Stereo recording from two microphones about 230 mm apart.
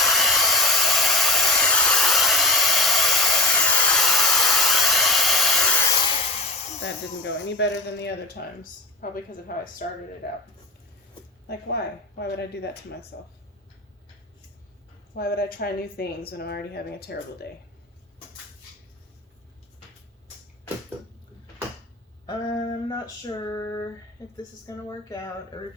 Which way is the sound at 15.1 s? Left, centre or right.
Left.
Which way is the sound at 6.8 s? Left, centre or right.
Left.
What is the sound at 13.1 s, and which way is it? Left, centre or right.
A woman's voice, left.